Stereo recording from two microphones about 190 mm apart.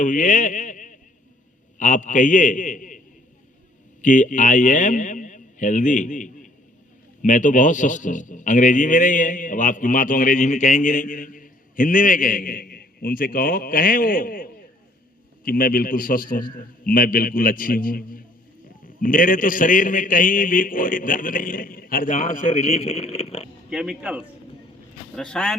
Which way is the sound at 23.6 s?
5° right (ahead or behind).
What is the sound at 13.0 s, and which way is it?
A man's voice, 50° left (ahead or behind).